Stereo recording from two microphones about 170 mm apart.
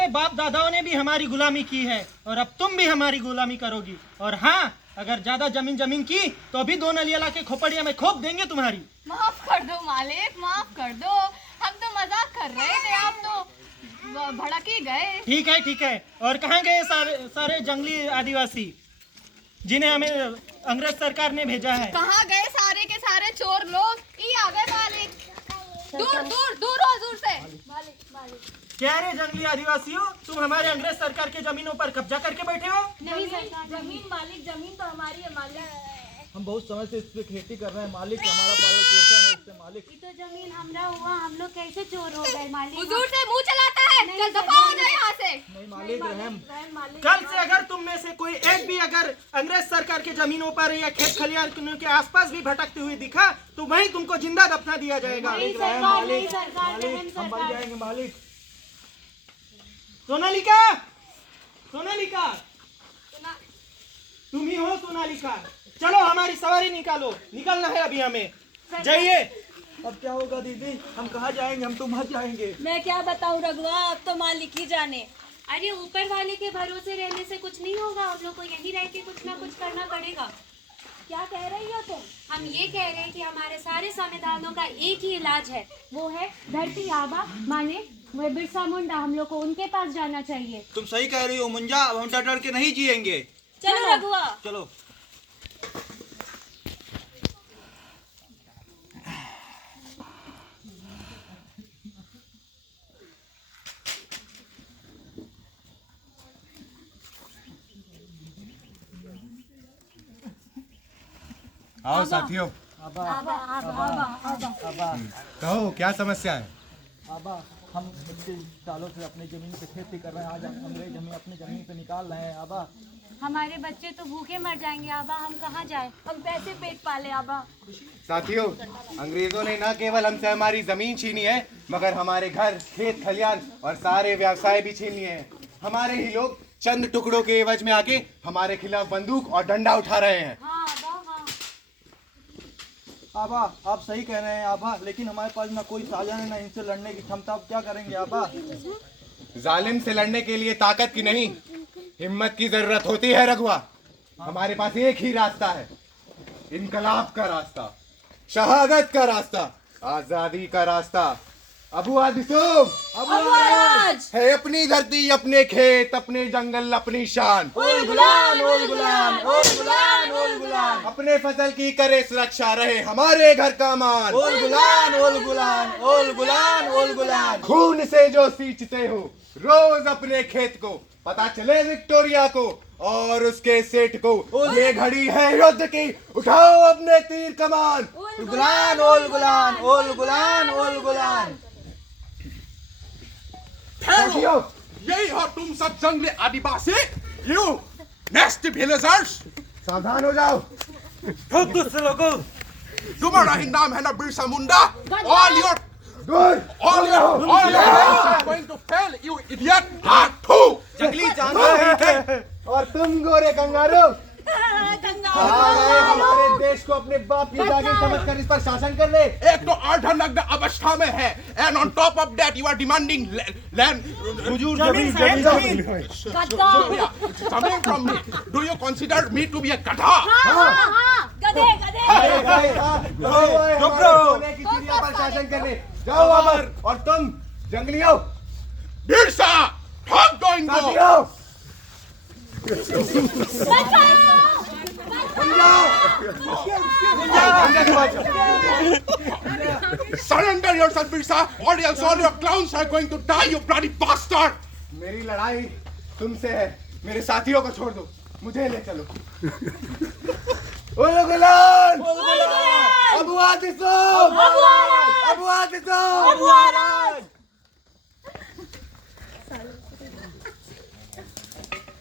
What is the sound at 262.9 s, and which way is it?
Speech, 30° left (ahead or behind).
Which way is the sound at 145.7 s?
5° left (ahead or behind).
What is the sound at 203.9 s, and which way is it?
Speech, centre (ahead or behind).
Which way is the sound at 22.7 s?
55° right (ahead or behind).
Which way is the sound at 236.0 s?
Centre (ahead or behind).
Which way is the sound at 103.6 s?
45° left (ahead or behind).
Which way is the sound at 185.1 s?
40° right (ahead or behind).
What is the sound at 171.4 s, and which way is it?
Speech, 45° right (ahead or behind).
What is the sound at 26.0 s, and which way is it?
Children playing, 15° right (ahead or behind).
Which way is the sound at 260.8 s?
10° left (ahead or behind).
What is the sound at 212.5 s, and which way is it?
Speech, 15° right (ahead or behind).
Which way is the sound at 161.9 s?
30° right (ahead or behind).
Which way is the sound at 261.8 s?
35° right (ahead or behind).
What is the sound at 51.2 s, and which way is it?
Speech, 10° left (ahead or behind).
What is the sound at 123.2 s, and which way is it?
Speech, 10° right (ahead or behind).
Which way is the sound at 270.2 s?
55° left (ahead or behind).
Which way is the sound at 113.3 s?
5° right (ahead or behind).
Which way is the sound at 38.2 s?
70° right (ahead or behind).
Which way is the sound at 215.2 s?
25° right (ahead or behind).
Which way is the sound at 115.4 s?
Centre (ahead or behind).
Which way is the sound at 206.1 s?
15° right (ahead or behind).